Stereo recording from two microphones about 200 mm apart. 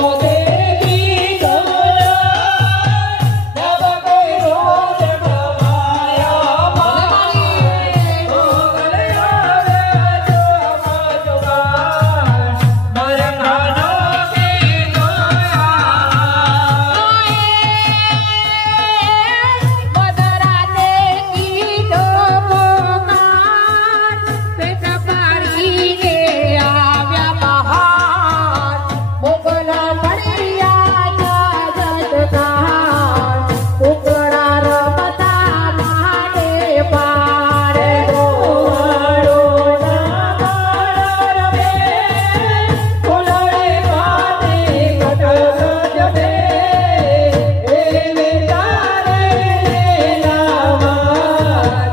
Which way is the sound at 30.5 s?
15° right (ahead or behind).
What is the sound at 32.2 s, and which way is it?
Music, 15° right (ahead or behind).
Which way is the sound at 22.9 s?
60° right (ahead or behind).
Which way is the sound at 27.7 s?
35° right (ahead or behind).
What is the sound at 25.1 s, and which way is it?
Music, 65° right (ahead or behind).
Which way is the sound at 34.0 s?
15° right (ahead or behind).